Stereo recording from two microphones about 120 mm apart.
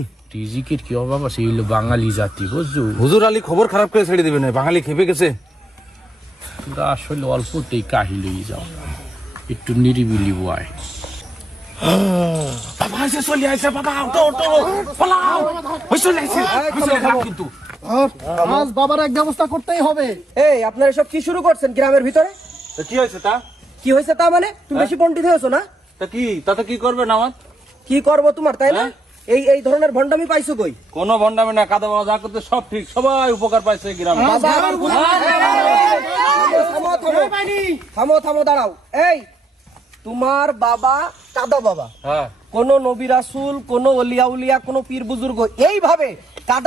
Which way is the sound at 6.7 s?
5° right (ahead or behind).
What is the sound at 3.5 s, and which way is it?
Speech, centre (ahead or behind).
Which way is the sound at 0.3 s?
Centre (ahead or behind).